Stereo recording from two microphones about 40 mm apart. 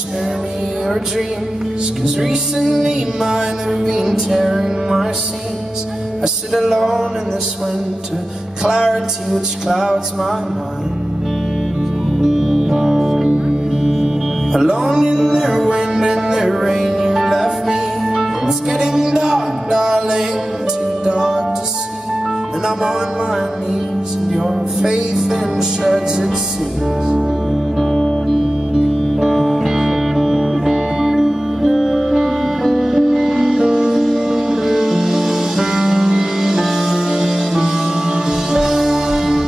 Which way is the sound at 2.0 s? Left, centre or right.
Centre.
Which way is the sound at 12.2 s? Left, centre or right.
Centre.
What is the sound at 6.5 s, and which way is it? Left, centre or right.
Music, centre.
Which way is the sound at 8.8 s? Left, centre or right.
Centre.